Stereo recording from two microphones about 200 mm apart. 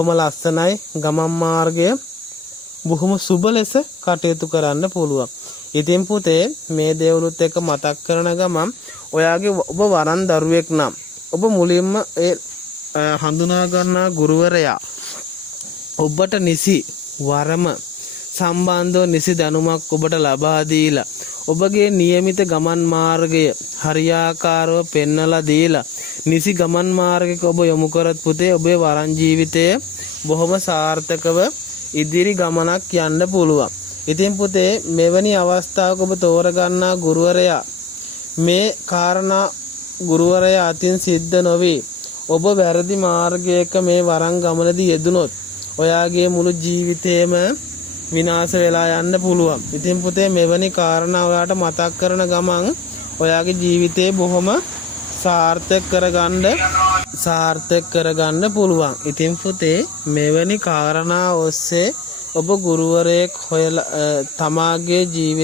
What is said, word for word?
කොහොම ලස්සනයි ගමන් මාර්ගය බොහොම සුබ ලෙස කටයුතු කරන්න පුළුවන්. ඉතින් පුතේ මේ දේවලුත් එක්ක මතක් කරන ගමන් ඔයාගේ ඔබ වරන් දරුවෙක් නම් ඔබ මුලින්ම ඒ හඳුනා ගන්නා ගුරුවරයා ඔබට නිසි වරම සම්බන්ධව නිසි දැනුමක් ඔබට ලබා දීලා ඔබගේ નિયમિત ගමන් මාර්ගය හරියාකාරව පෙන්වලා දීලා නිසි ගමන් මාර්ගයක ඔබ යොමු කරත් පුතේ ඔබේ වරන් ජීවිතය බොහොම සාර්ථකව ඉදිරි ගමනක් යන්න පුළුවන්. ඉතින් පුතේ මෙවැනි අවස්ථාවක ඔබ තෝරගන්නා ගුරුවරයා මේ කාරණා ගුරුවරයා අතින් සිද්ධ නොවේ ඔබ වැරදි මාර්ගයක මේ වරන් ගමනදී යෙදුනොත් ඔයාගේ මුළු ජීවිතේම විනාශ වෙලා යන්න පුළුවන්. ඉතින් පුතේ මෙවැනි කාරණා ඔයාට මතක් කරන ගමන් ඔයාගේ ජීවිතේ බොහොම සාර්ථක කරගන්න සාර්ථක කරගන්න පුළුවන්. ඉතින් පුතේ මෙවැනි කාරණා ඔස්සේ ඔබ ගුරුවරයෙක් හොයලා තමාගේ ජීවිතේ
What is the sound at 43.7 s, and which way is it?
Speech, 30° left (ahead or behind).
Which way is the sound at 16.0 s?
45° left (ahead or behind).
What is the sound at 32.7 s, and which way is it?
Speech, 30° left (ahead or behind).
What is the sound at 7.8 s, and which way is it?
Speech, 35° left (ahead or behind).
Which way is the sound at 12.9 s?
50° left (ahead or behind).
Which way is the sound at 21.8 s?
50° left (ahead or behind).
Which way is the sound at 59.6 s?
55° left (ahead or behind).